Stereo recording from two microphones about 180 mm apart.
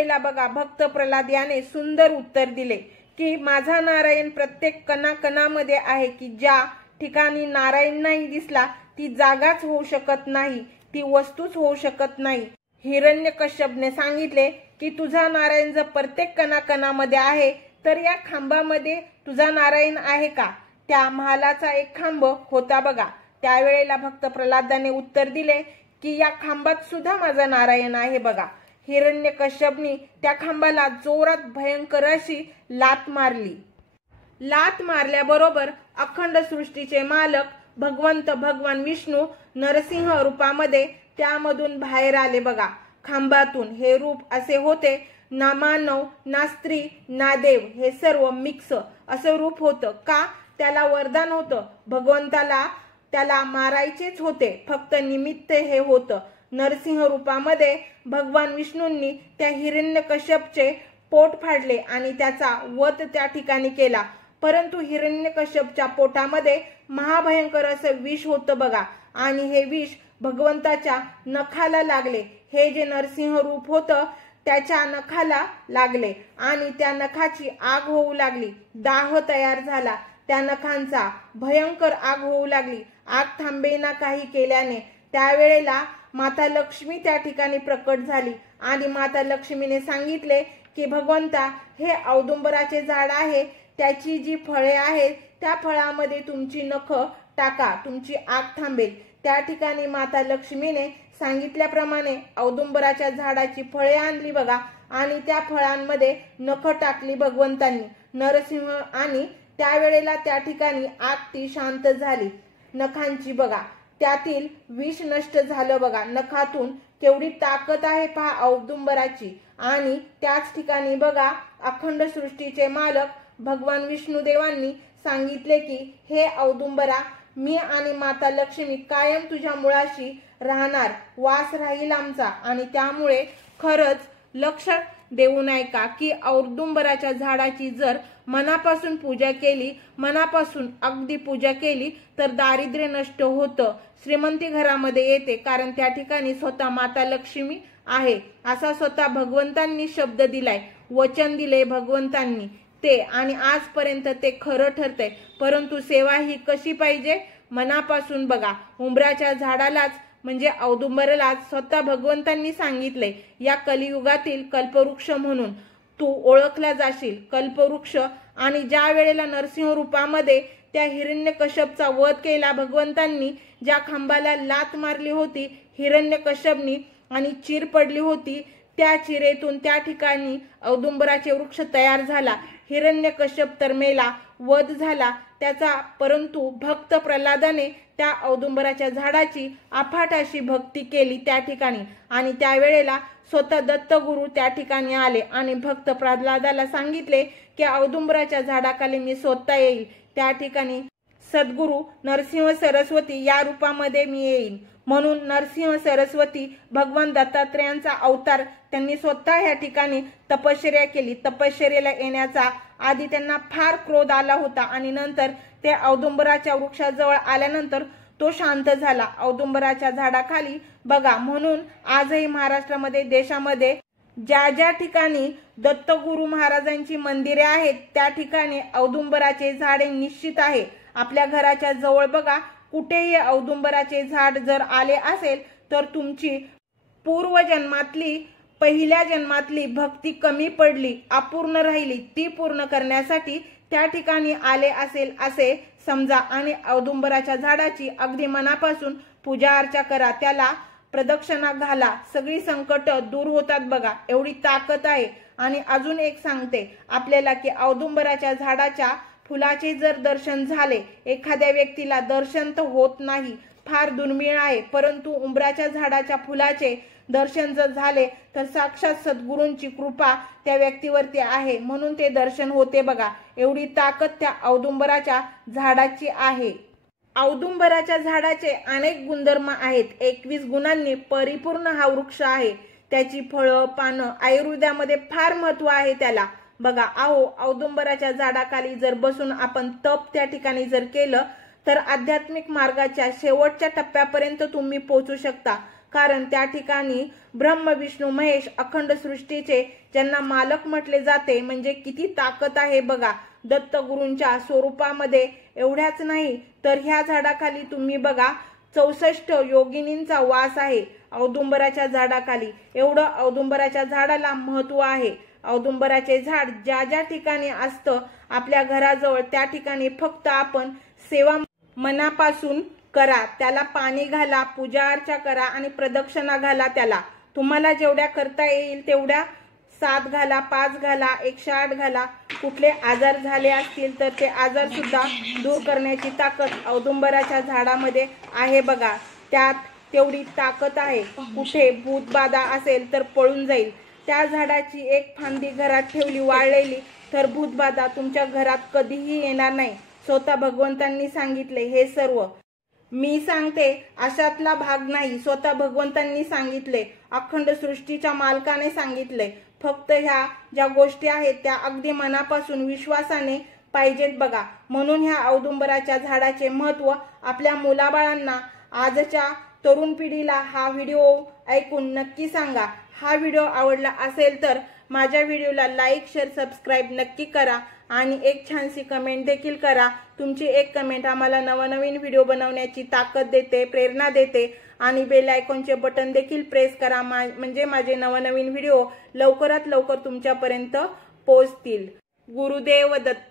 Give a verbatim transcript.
बघा भक्त प्रल्हाद याने सुंदर उत्तर दिले की माझा नारायण प्रत्येक कणाकणामध्ये आहे, की ज्या ठिकाणी नारायण नाही दिसला ती जागाच होऊ शकत नाही, ती वस्तूच होऊ शकत नाही। हिरण्यकश्यपने सांगितले की तुझा नारायण जर प्रत्येक कणाकणामध्ये आहे तर या खांबामध्ये तुझा नारायण आहे का? त्या महालाचा एक खांब होता बघा। त्यावेळेला भक्त प्रल्हादाने उत्तर दिले की या खांबात सुद्धा माझा नारायण आहे बघा। हिरण्यकश्यपनी त्या खांबाला जोरात भयंकर अशी लात मारली। लात मारल्याबरोबर अखंड सृष्टीचे मालक भगवंत भगवान विष्णू नरसिंह रूपामध्ये त्यामधून बाहेर आले बघा। खांबातून हे रूप असे होते, ना मानव ना स्त्री ना देव, हे सर्व मिक्स असं रूप होतं। का? त्याला वरदान होतं, भगवंताला त्याला मारायचेच होते, फक्त निमित्त हे होतं। नरसिंह रूपामध्ये भगवान विष्णूंनी त्या हिरण्यकश्यपचे पोट फाडले आणि त्याचा वध त्या ठिकाणी केला। परंतु हिरण्यकश्यपच्या पोटामध्ये महाभयंकर असं विष होतं बघा, आणि हे विष भगवंताच्या नखाला लागले। हे जे नरसिंह रूप होतं त्याच्या नखाला लागले आणि त्या नखाची आग होऊ लागली, दाह तयार झाला। त्या नखांचा भयंकर आग होऊ लागली, आग थांबेना काही केल्याने। त्यावेळेला माता लक्ष्मी त्या ठिकाणी प्रकट झाली आणि माता लक्ष्मीने सांगितले की भगवंता, हे औदुंबराचे झाड आहे, त्याची जी फळे आहेत त्या फळामध्ये तुमची नख टाका, तुमची आग थांबेल। त्या ठिकाणी माता लक्ष्मीने सांगितल्याप्रमाणे औदुंबराच्या झाडाची फळे आणली बघा आणि त्या फळांमध्ये नख टाकली भगवंतांनी, नरसिंह, आणि त्यावेळेला त्या ठिकाणी आग ती शांत झाली नखांची बघा। त्यातील विष नष्ट झालं बघा। नखातून केवढी ताकद आहे पहा औदुंबराची। आणि त्याच ठिकाणी बघा अखंड सृष्टीचे मालक भगवान विष्णुदेवांनी सांगितले की हे औदुंबरा, मी आणि माता लक्ष्मी कायम तुझ्या मुळाशी राहणार, वास राहील आमचा। आणि त्यामुळे खरंच लक्ष देऊ नये का की औदुंबराच्या झाडाची जर मनापासून पूजा केली, मनापासून अगदी पूजा केली तर दारिद्र्य नष्ट होतं, श्रीमंती घरामध्ये येते, कारण त्या ठिकाणी स्वतः माता लक्ष्मी आहे असा स्वतः भगवंतांनी शब्द दिलाय, वचन दिले भगवंतांनी ते, आणि आजपर्यंत ते खरं ठरतंय। परंतु सेवा ही कशी पाहिजे? मनापासून बघा। उंबराच्या झाडालाच म्हणजे औदुंबरालाच स्वतः भगवंतांनी सांगितले या कलियुगातील कल्पवृक्ष म्हणून तू ओळखला जाशील, कल्पवृक्ष। आणि ज्या वेळेला नरसिंह रूपामध्ये त्या हिरण्यकश्यपचा वध केला भगवंतांनी, ज्या खांबाला लात मारली होती हिरण्यकश्यपनी आणि चीर पडली होती, त्या चिरेतून त्या ठिकाणी औदुंबराचे वृक्ष तयार झाला। हिरण्यकश्यप तर मेला, वध झाला त्याचा, परंतु भक्त प्रल्हादाने त्या औदुंबराच्या झाडाची अफाट अशी भक्ती केली त्या ठिकाणी। आणि त्यावेळेला स्वतः दत्तगुरु त्या ठिकाणी आले आणि भक्त प्रल्हादाला सांगितले की औदुंबराच्या झाडाखाली मी स्वतः येईल। त्या ठिकाणी सद्गुरू नरसिंह सरस्वती या रूपामध्ये मी येईन, म्हणून नरसिंह सरस्वती भगवान दत्तात्रेयांचा अवतार त्यांनी स्वतः या ठिकाणी तपश्चर्या केली। तपश्चर्याला येण्याचा आधी त्यांना फार क्रोध आला होता आणि नंतर ते औदुंबराच्या वृक्षाजवळ आल्यानंतर तो शांत झाला। औदुंबराच्या झाडाखाली बघा, म्हणून आजही महाराष्ट्रामध्ये देशामध्ये ज्या ज्या ठिकाणी दत्तगुरु महाराजांची मंदिरे आहेत त्या ठिकाणी औदुंबराचे झाडे निश्चित आहे। आपल्या घराच्या जवळ बघा कुठेही औदुंबराचे झाड जर आले असेल तर तुमची पूर्वजन्मातली पहिल्या जन्मातली भक्ती कमी पडली, अपूर्ण राहिली, ती पूर्ण करण्यासाठी त्या ठिकाणी आले असेल असे समजा आणि औदुंबराच्या झाडाची अगदी मनापासून पूजा अर्चा करा, त्याला प्रदक्षिणा घाला, सगळी संकट दूर होतात बघा, एवढी ताकद आहे। आणि अजून एक सांगते आपल्याला की औदुंबराच्या झाडाच्या फुलाचे जर दर्शन झाले, एखाद्या व्यक्तीला दर्शन तर होत नाही, फार दुर्मिळ आहे, परंतु उंबराच्या झाडाच्या फुलाचे दर्शन जर झाले तर साक्षात सद्गुरूंची कृपा त्या व्यक्तीवरती आहे, म्हणून ते दर्शन होते बघा, एवढी ताकद त्या औदुंबराच्या झाडाची आहे। औदुंबराच्या झाडाचे अनेक गुणधर्म आहेत, एकवीस गुणांनी परिपूर्ण हा वृक्ष आहे। त्याची फळं पानं आयुर्वेदामध्ये फार महत्व आहे त्याला बघा। आहो औदुंबराच्या झाडाखाली जर बसून आपण तप त्या ठिकाणी जर केलं तर आध्यात्मिक मार्गाच्या शेवटच्या टप्प्यापर्यंत तुम्ही पोहोचू शकता, कारण त्या ठिकाणी ब्रह्म विष्णू महेश अखंड सृष्टीचे ज्यांना मालक म्हटले जाते, म्हणजे किती ताकद आहे बघा दत्तगुरूंच्या स्वरूपामध्ये। एवढ्याच नाही तर ह्या झाडाखाली तुम्ही बघा चौसष्ट योगिनींचा वास आहे औदुंबराच्या झाडाखाली, एवढं औदुंबराच्या झाडाला महत्व आहे। औदुंबराचे झाड ज्या ज्या ठिकाणी असतं आपल्या घराजवळ त्या ठिकाणी फक्त आपण सेवा मनापासून करा, त्याला पाणी घाला, पूजा अर्चा करा आणि प्रदक्षिणा घाला, त्याला तुम्हाला जेवढ्या करता येईल तेवढ्या सात घाला, पाच घाला, एकशे आठ घाला। कुठले आजार झाले असतील तर ते आजार सुद्धा दूर करण्याची ताकद औदुंबराच्या झाडामध्ये आहे बघा, त्यात तेवढी ताकद आहे। कुठे भूतबाधा असेल तर पळून जाईल, त्या झाडाची एक फांदी घरात ठेवली वाळलेली तर भूतबाधा तुमच्या घरात कधीही येणार नाही, स्वतः भगवंतांनी सांगितले। हे सर्व मी सांगते अशातला भाग नाही, स्वतः भगवंतांनी सांगितले, अखंड सृष्टीच्या मालकाने सांगितले। फक्त ह्या ज्या गोष्टी आहेत त्या अगदी मनापासून विश्वासाने पाहिजेत बघा, म्हणून ह्या औदुंबराच्या झाडाचे महत्व आपल्या मुलाबाळांना आजच्या तरुण पिढीला हा व्हिडिओ ऐकून नक्की सांगा। हा व्हिडिओ आवडला असेल तर माझ्या व्हिडिओला लाईक शेअर सबस्क्राईब नक्की करा आणि एक छानशी कमेंट देखील करा। तुमची एक कमेंट आम्हाला नवनवीन व्हिडिओ बनवण्याची ताकद देते, प्रेरणा देते आणि बेल आयकॉनचे बटन देखील प्रेस करा, म्हणजे माझे नवनवीन व्हिडिओ लवकरात लवकर तुमच्यापर्यंत पोहोचतील। गुरुदेव दत्त।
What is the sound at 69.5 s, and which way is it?
A woman's voice, 15° left (ahead or behind).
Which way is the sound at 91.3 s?
15° left (ahead or behind).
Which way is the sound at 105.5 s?
20° left (ahead or behind).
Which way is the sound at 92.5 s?
20° left (ahead or behind).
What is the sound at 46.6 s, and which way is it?
A woman's voice, 15° left (ahead or behind).